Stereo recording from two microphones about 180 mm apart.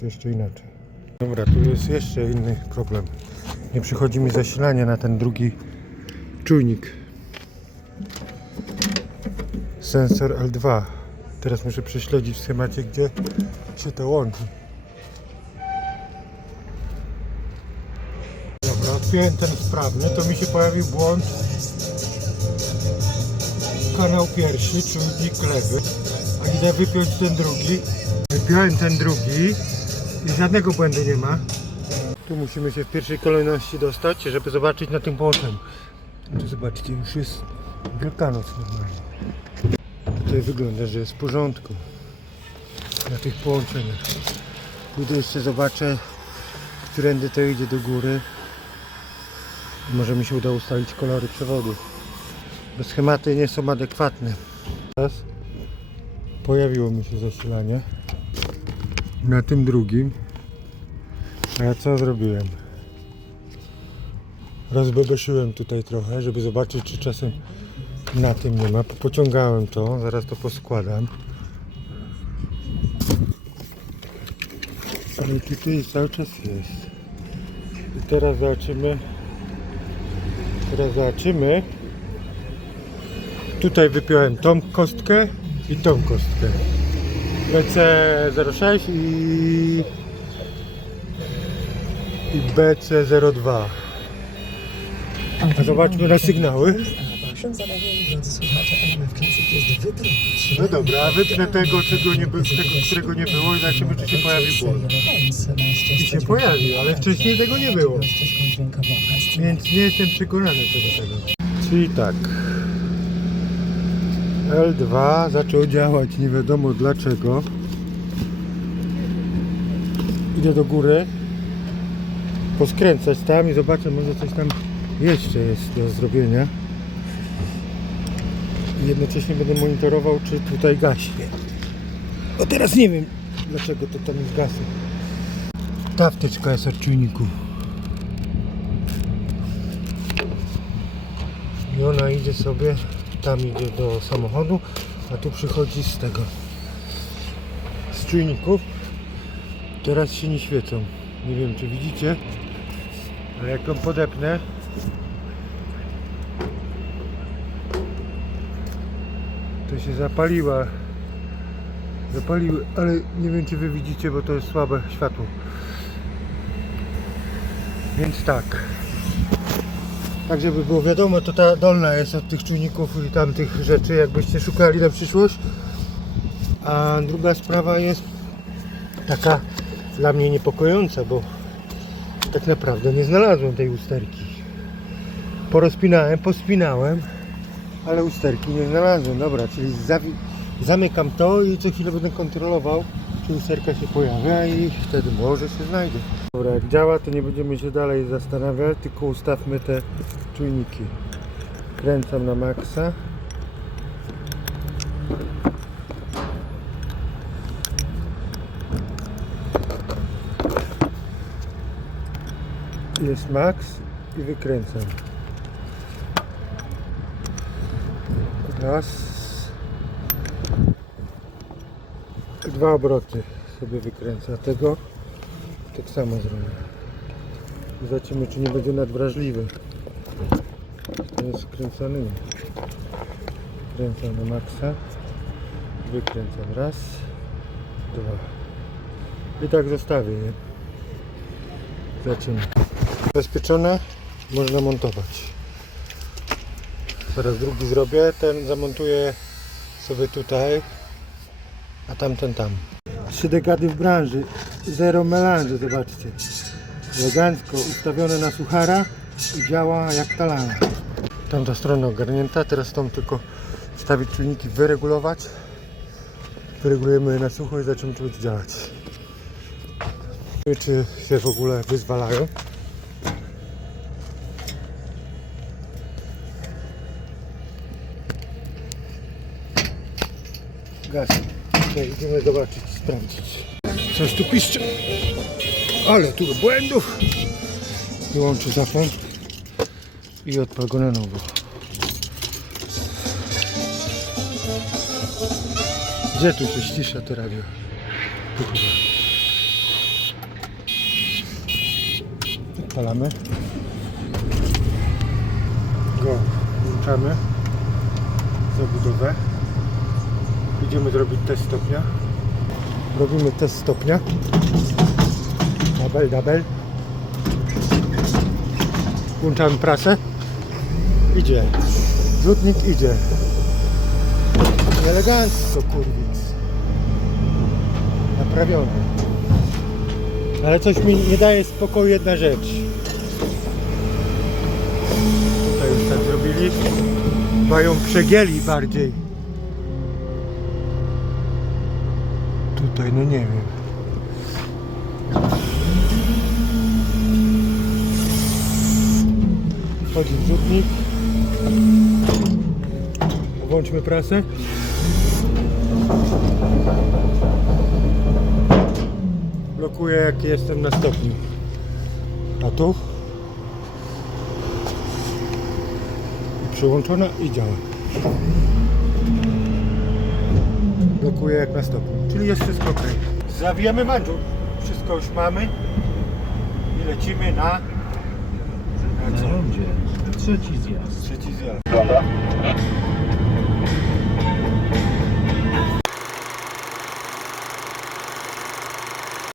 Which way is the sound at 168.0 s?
Centre (ahead or behind).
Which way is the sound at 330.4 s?
35° left (ahead or behind).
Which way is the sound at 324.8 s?
30° left (ahead or behind).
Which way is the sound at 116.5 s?
20° left (ahead or behind).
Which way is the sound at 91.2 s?
90° left.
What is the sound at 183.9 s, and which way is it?
Speech, 5° right (ahead or behind).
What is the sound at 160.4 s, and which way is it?
Speech, 15° left (ahead or behind).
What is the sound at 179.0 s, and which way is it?
Speech, 20° left (ahead or behind).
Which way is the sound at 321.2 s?
35° left (ahead or behind).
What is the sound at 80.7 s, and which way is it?
Speech, 40° left (ahead or behind).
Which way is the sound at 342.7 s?
15° left (ahead or behind).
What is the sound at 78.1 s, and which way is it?
Speech, 35° left (ahead or behind).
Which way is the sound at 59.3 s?
10° left (ahead or behind).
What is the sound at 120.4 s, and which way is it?
Speech, 30° left (ahead or behind).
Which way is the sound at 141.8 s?
25° left (ahead or behind).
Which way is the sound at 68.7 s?
35° left (ahead or behind).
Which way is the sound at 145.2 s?
35° left (ahead or behind).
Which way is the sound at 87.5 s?
40° left (ahead or behind).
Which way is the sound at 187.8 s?
15° left (ahead or behind).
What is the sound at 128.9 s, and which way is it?
Speech, 55° left (ahead or behind).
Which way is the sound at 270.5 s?
25° left (ahead or behind).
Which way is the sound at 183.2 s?
5° left (ahead or behind).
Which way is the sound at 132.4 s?
50° left (ahead or behind).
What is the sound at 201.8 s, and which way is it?
Speech, 10° right (ahead or behind).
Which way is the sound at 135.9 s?
25° left (ahead or behind).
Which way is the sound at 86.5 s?
60° left (ahead or behind).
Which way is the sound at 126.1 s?
55° left (ahead or behind).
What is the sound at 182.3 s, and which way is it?
Speech, 30° left (ahead or behind).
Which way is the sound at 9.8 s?
20° left (ahead or behind).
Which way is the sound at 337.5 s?
Centre (ahead or behind).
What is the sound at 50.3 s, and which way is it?
Speech, centre (ahead or behind).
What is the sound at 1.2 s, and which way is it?
A man's voice, 5° left (ahead or behind).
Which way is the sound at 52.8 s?
5° left (ahead or behind).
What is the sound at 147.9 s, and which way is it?
Speech, 20° left (ahead or behind).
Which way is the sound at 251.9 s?
15° left (ahead or behind).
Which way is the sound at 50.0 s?
15° left (ahead or behind).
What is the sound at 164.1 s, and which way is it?
Speech, centre (ahead or behind).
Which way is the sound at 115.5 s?
50° left (ahead or behind).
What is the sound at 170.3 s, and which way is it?
Speech, 20° left (ahead or behind).